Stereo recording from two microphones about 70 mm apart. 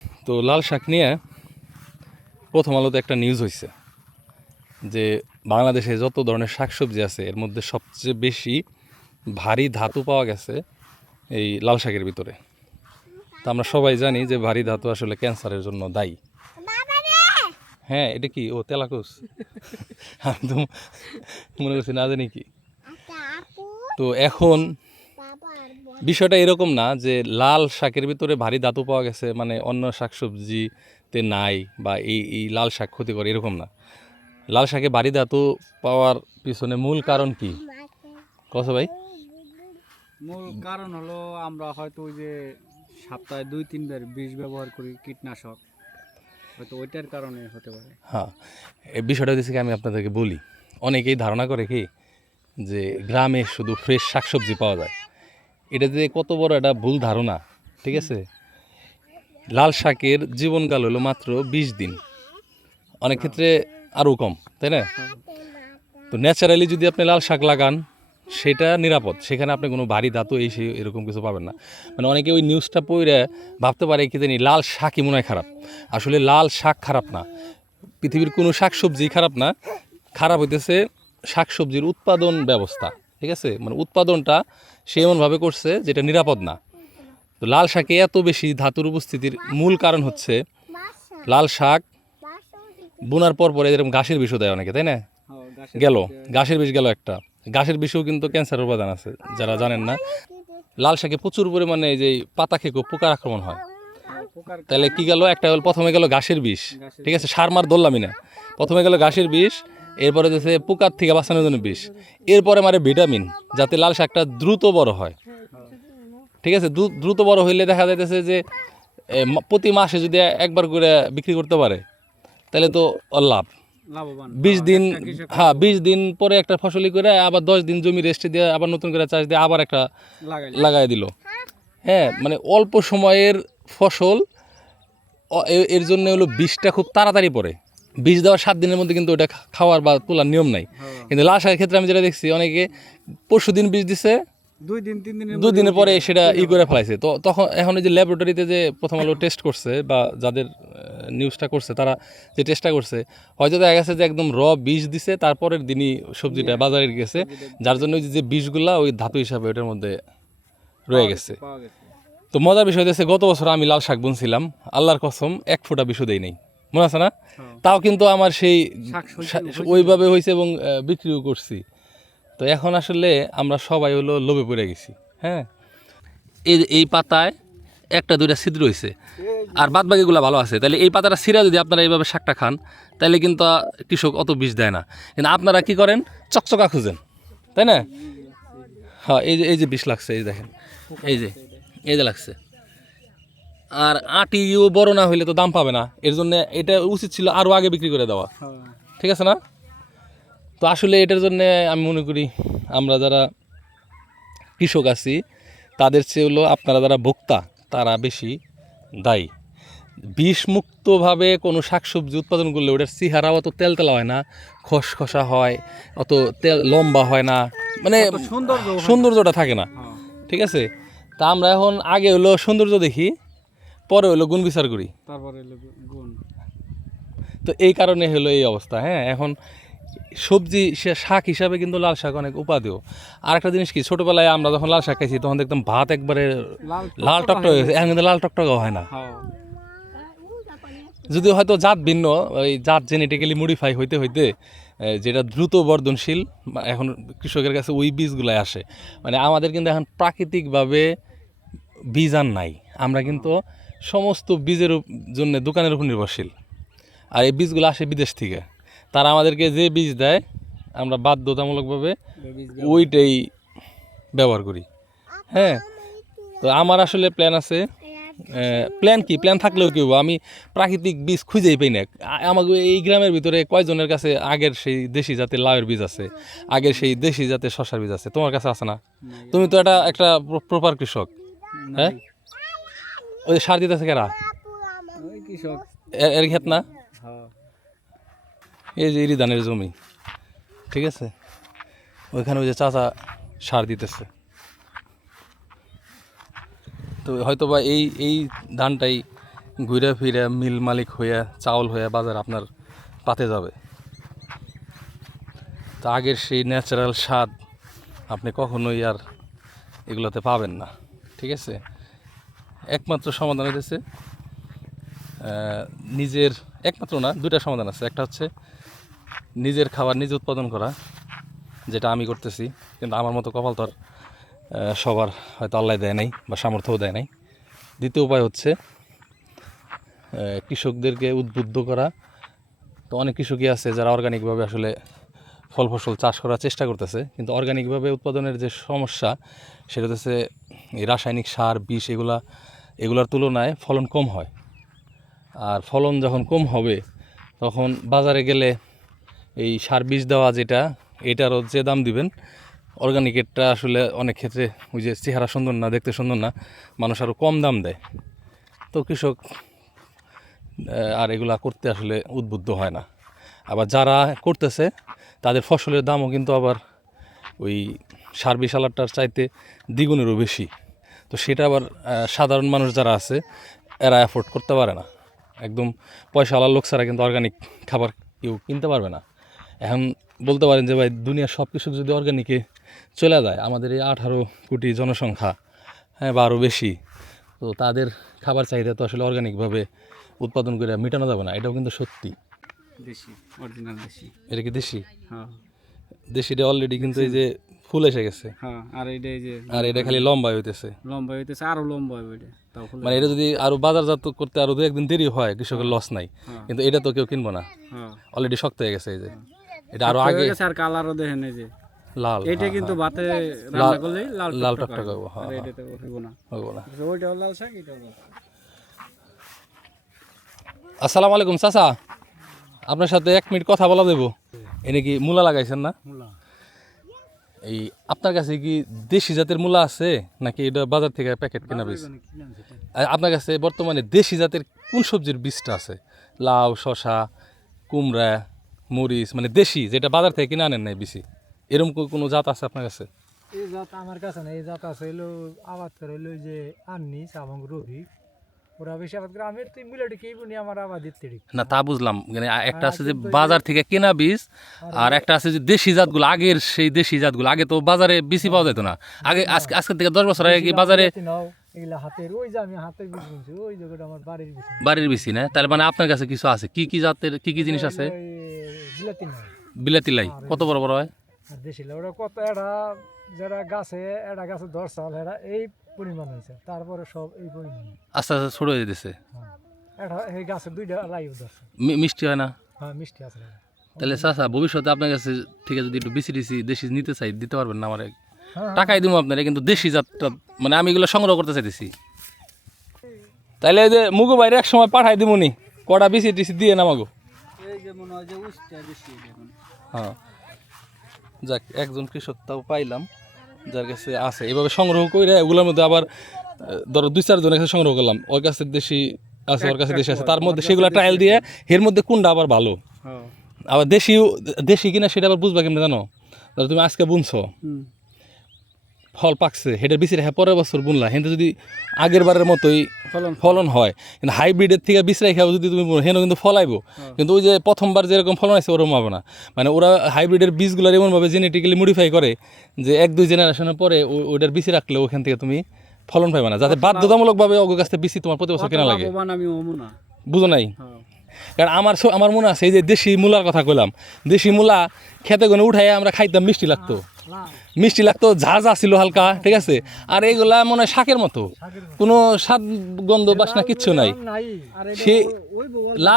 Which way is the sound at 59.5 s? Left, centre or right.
Centre.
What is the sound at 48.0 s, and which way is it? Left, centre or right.
Speech, centre.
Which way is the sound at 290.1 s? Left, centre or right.
Centre.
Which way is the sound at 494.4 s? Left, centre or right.
Centre.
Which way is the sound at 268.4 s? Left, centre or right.
Centre.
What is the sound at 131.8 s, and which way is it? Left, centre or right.
Speech, centre.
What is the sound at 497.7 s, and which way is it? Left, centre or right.
Speech, centre.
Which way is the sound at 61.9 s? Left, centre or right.
Left.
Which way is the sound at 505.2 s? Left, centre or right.
Centre.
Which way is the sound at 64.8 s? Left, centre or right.
Left.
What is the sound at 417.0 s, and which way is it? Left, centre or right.
Speech, right.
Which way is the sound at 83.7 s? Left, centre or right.
Centre.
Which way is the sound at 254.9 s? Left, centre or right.
Centre.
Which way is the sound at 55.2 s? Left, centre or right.
Centre.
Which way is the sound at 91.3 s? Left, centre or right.
Centre.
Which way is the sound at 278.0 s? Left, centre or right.
Centre.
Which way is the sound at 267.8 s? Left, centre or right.
Right.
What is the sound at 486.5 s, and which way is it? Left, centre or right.
Speech, centre.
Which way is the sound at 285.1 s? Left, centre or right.
Left.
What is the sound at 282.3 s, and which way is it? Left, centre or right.
Squawk, right.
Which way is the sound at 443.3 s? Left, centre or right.
Centre.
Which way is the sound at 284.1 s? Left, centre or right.
Right.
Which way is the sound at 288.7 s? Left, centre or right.
Centre.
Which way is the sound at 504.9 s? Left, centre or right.
Right.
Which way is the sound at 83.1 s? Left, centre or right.
Centre.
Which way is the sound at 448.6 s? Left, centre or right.
Centre.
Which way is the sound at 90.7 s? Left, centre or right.
Right.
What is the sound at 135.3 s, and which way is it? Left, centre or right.
A man's voice, centre.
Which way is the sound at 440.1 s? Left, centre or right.
Centre.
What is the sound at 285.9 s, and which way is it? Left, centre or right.
Speech, centre.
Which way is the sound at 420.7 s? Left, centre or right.
Centre.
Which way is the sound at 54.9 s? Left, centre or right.
Centre.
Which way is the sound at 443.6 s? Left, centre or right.
Centre.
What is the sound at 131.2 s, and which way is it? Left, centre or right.
Livestock, left.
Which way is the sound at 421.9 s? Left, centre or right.
Centre.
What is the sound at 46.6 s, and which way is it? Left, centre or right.
Speech, centre.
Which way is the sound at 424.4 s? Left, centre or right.
Centre.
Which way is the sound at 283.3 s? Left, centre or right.
Centre.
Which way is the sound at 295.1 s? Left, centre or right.
Centre.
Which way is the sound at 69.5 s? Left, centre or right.
Centre.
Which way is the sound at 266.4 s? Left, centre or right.
Centre.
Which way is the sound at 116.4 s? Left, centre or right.
Centre.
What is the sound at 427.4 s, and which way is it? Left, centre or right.
A man's voice, centre.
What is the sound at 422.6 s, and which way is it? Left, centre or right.
A man's voice, centre.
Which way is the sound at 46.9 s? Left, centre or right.
Centre.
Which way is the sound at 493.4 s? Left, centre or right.
Centre.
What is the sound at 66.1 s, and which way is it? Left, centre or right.
Speech, centre.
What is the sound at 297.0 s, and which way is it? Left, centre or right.
Speech, centre.